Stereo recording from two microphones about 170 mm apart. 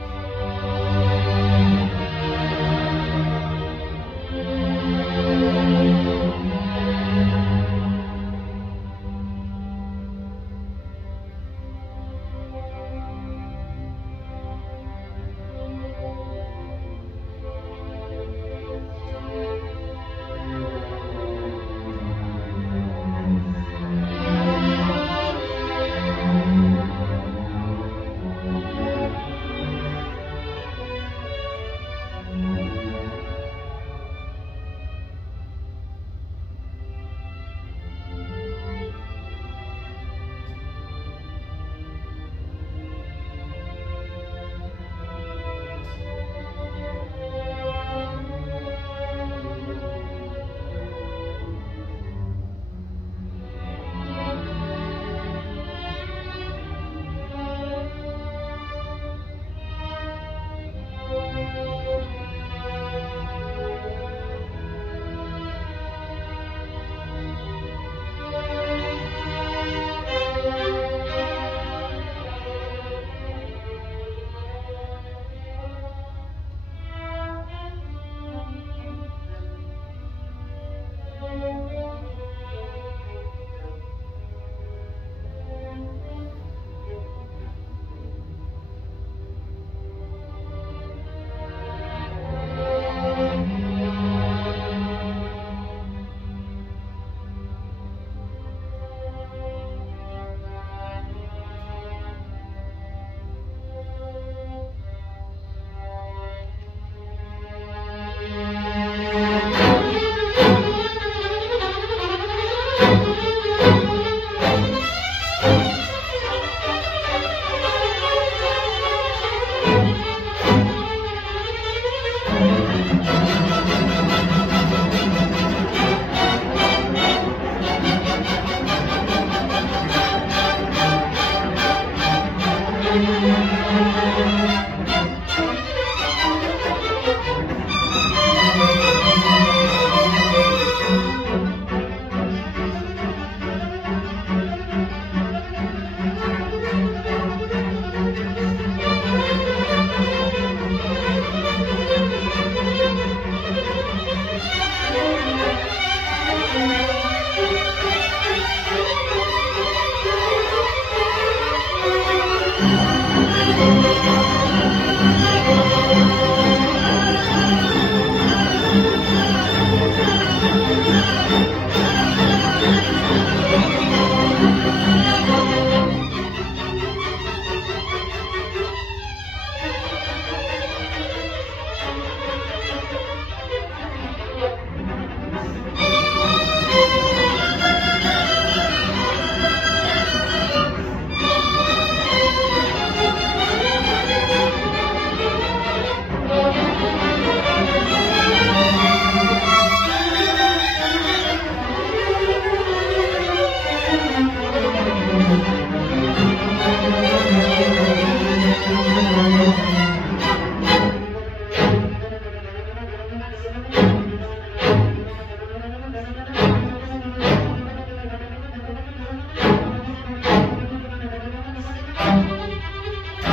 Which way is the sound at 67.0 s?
5° right (ahead or behind).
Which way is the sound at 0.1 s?
5° right (ahead or behind).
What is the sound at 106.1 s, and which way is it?
Music, 10° right (ahead or behind).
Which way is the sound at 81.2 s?
5° right (ahead or behind).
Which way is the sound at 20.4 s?
5° right (ahead or behind).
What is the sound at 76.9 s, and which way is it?
Music, 5° right (ahead or behind).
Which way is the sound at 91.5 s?
5° right (ahead or behind).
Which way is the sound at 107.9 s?
5° right (ahead or behind).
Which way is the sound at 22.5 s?
Centre (ahead or behind).